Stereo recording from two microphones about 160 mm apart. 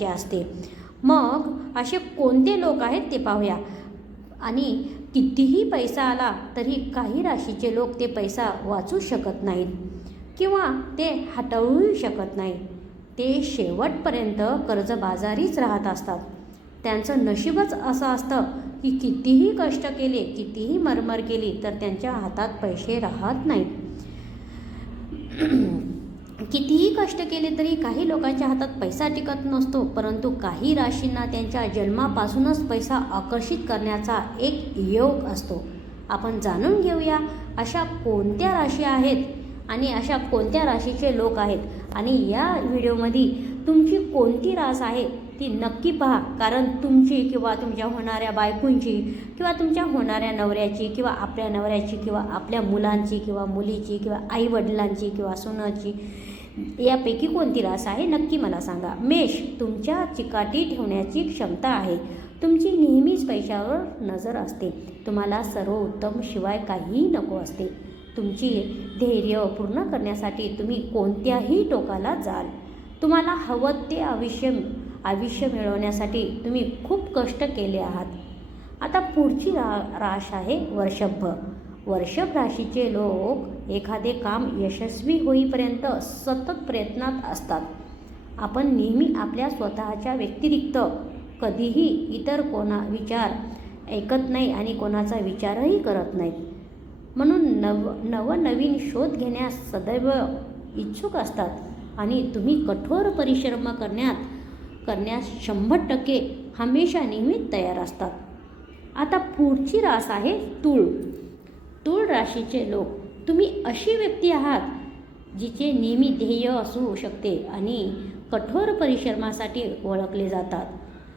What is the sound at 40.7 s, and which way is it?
A woman's voice, 15° right (ahead or behind).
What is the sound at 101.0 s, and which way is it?
A woman's voice, 10° right (ahead or behind).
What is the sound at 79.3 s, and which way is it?
A woman's voice, 10° right (ahead or behind).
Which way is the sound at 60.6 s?
10° right (ahead or behind).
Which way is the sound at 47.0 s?
15° right (ahead or behind).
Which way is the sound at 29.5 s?
25° right (ahead or behind).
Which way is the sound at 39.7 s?
Centre (ahead or behind).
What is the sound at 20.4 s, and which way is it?
A woman's voice, 20° right (ahead or behind).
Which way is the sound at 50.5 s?
15° right (ahead or behind).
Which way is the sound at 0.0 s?
25° right (ahead or behind).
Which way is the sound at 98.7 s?
10° left (ahead or behind).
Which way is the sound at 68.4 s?
15° right (ahead or behind).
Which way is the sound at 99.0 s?
15° right (ahead or behind).